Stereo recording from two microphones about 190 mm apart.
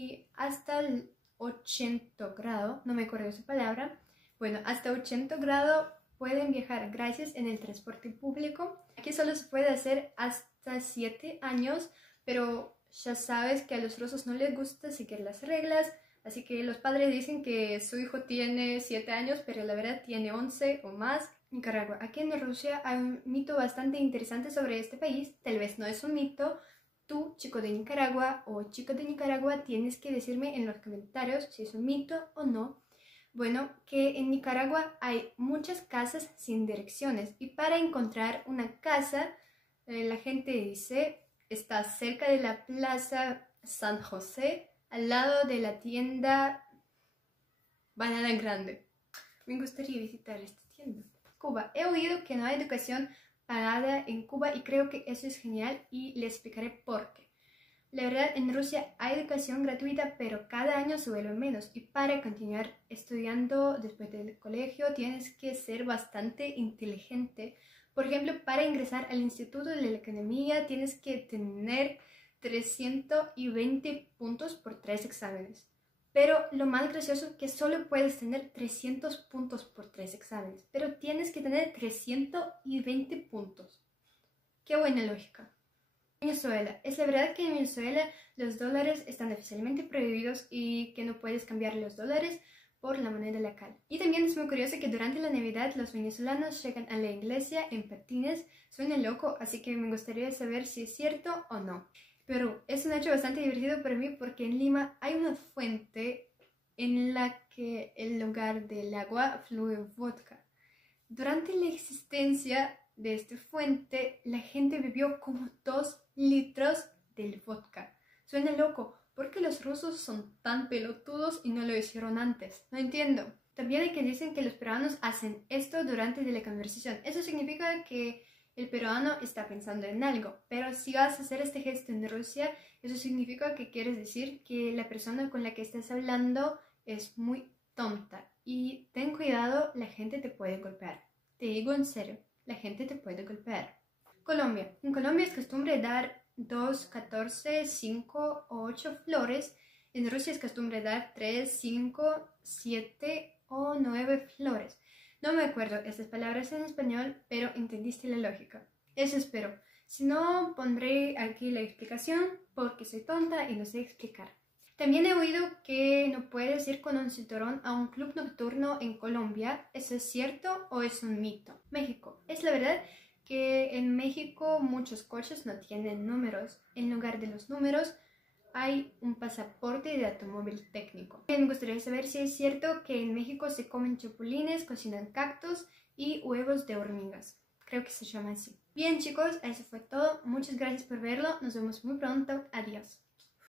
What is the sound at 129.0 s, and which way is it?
Speech, 5° right (ahead or behind).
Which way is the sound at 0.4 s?
5° right (ahead or behind).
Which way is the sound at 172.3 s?
5° right (ahead or behind).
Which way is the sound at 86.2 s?
5° right (ahead or behind).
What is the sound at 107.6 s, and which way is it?
Speech, 5° right (ahead or behind).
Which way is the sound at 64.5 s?
5° right (ahead or behind).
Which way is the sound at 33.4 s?
Centre (ahead or behind).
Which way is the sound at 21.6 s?
5° right (ahead or behind).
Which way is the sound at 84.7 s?
5° right (ahead or behind).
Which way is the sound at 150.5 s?
5° right (ahead or behind).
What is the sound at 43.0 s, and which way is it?
A woman's voice, centre (ahead or behind).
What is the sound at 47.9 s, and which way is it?
A woman's voice, centre (ahead or behind).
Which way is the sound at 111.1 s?
5° right (ahead or behind).